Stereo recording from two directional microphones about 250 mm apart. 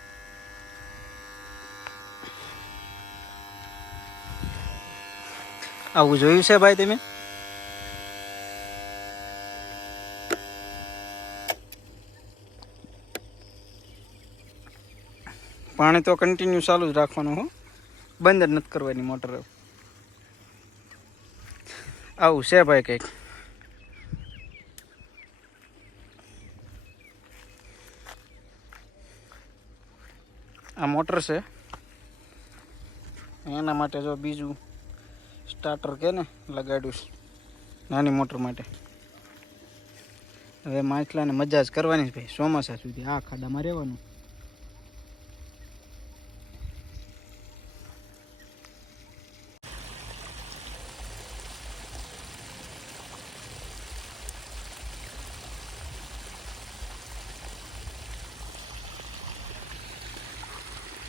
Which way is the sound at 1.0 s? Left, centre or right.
Centre.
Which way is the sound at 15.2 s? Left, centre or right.
Centre.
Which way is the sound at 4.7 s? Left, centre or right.
Centre.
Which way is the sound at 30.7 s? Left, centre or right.
Centre.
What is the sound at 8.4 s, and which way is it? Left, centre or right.
Electric shaver, centre.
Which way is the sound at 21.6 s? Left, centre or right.
Centre.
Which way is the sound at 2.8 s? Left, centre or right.
Left.